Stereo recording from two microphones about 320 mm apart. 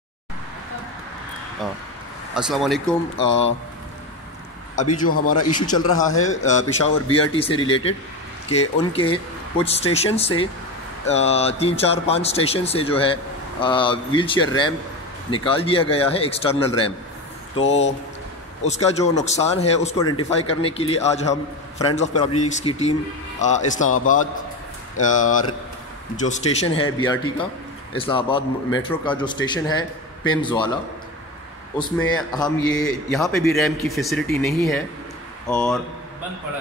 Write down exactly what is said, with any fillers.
अस्सलाम वालेकुम। अभी जो हमारा इशू चल रहा है पेशावर बीआरटी से रिलेटेड कि उनके कुछ स्टेशन से तीन चार पाँच स्टेशन से जो है व्हील चेयर रैम्प निकाल दिया गया है, एक्सटर्नल रैम्प। तो उसका जो नुकसान है उसको आइडेंटिफाई करने के लिए आज हम फ्रेंड्स ऑफ पब्लिक की टीम इस्लामाबाद जो स्टेशन है बीआरटी का, इस्लामाबाद मेट्रो का जो स्टेशन है पिम्स वाला, उसमें हम ये यहाँ पे भी रैम्प की फैसिलिटी नहीं है और बंद पड़ा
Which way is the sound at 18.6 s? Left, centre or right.
Left.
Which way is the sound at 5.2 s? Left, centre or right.
Left.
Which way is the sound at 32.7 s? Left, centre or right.
Centre.